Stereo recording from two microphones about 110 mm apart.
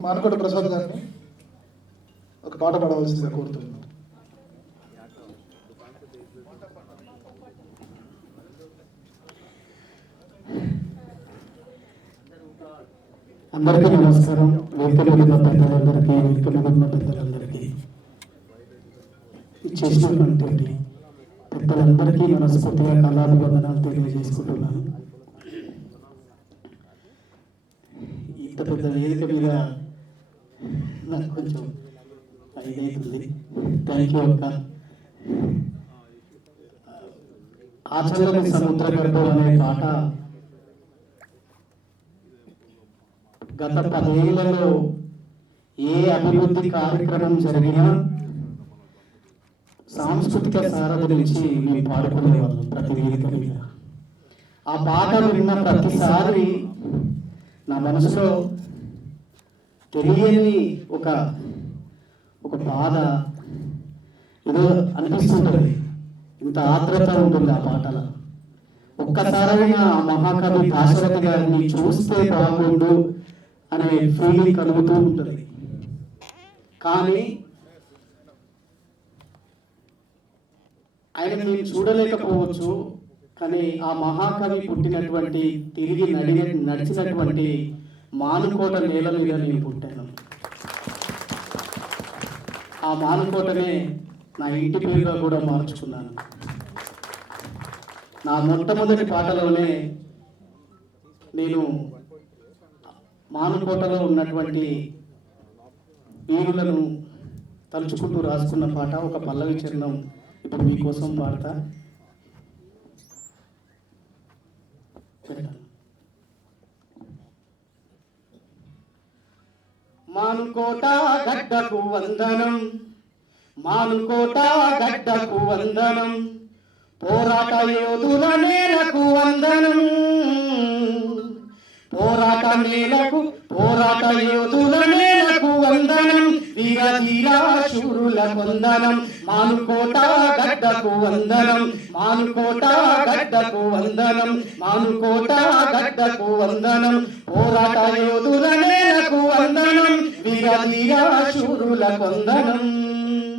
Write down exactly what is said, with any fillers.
మానకోట ప్రసాద్ గారిని ఒక పాట పాడవలసిందిగా కోరుతున్నాను. అందరికీ నమస్కారం. వ్యక్తుల పెద్దలందరికీ వ్యక్తుల పెద్దలందరికీ చేసినటువంటి పెద్దలందరికీ మనస్ఫూర్తిగా కళాభివందనాలు తెలియజేసుకుంటున్నాను. ఇంత పెద్ద వేదిక మీద నాకు కొంచెం ఇదవుతుంది. థ్యాంక్ యూ అక్క. ఆచరణ సముద్ర గర్భం అనే పాట గత పదేళ్లలో ఏ అభివృద్ధి కార్యక్రమం జరిగినా సాంస్కృతిక సారథి నుంచి మేము పాడుకునేవాళ్ళం ప్రతి వేదిక మీద. ఆ పాట విన్న ప్రతిసారి నా మనసులో తెలియని ఒక ఒక బాధ ఏదో అనిపిస్తుంటుంది. ఇంత ఆత్రత ఉంటుంది ఆ పాటలో. ఒక్కసారైనా ఆ మహాకవి దాశరథి గారిని చూస్తే బాగుండు అనే ఫీలింగ్ కలుగుతూ ఉంటుంది. కానీ ఆయన మేము చూడలేకపోవచ్చు. కానీ ఆ మహాకవి పుట్టినటువంటి తిరిగి నడిగి నడిచినటువంటి మానుకోట నేల మీద నేను పుట్టాను. ఆ మానుకోటనే నా ఇంటి పేరుగా కూడా మార్చుకున్నాను. నా మొట్టమొదటి పాటలోనే నేను మానుకోటలో ఉన్నటువంటి వీరులను తలుచుకుంటూ రాసుకున్న పాట ఒక పల్లవి చరణం ఇప్పుడు మీకోసం పాడతా. మానుకోట గడ్డకు వందనం, మానుకోట గడ్డకు వందనం, పోరాట యోధుల నేలకు వందనం, పోరాట నేలకు పోరాట యోధుల నేలకు వందనం, వీర ధీర శూరుల వందనం, మానుకోట గడ్డకు వందనం, మానుకోట గడ్డకు వందనం, మానుకోట గడ్డకు వందనం, పోరాట యోధుల నేలకు వందనం, వీర ధీర శూరుల వందనం.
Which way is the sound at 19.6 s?
40° left (ahead or behind).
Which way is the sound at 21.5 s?
40° left (ahead or behind).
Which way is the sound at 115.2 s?
45° left (ahead or behind).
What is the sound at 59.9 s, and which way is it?
A man's voice, 45° left (ahead or behind).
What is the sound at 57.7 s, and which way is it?
A woman's voice, 40° left (ahead or behind).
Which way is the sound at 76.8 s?
40° left (ahead or behind).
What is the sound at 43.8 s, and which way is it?
A woman's voice, 45° left (ahead or behind).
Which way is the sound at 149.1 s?
45° left (ahead or behind).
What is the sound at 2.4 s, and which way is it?
A man's voice, 40° left (ahead or behind).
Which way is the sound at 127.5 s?
40° left (ahead or behind).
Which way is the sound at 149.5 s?
45° left (ahead or behind).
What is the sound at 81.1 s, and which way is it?
A man's voice, 40° left (ahead or behind).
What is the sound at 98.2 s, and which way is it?
A man's voice, 45° left (ahead or behind).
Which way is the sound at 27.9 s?
40° left (ahead or behind).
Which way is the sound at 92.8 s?
45° left (ahead or behind).